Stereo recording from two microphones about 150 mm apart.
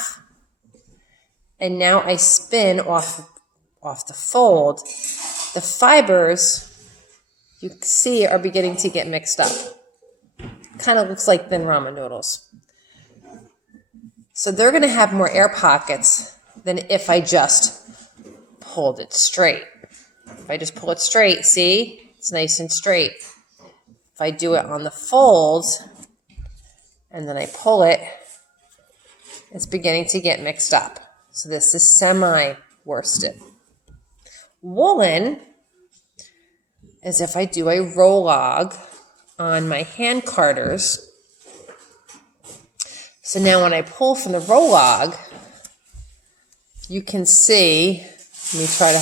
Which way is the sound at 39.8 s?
15° left (ahead or behind).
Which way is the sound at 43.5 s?
20° left (ahead or behind).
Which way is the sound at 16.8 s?
20° left (ahead or behind).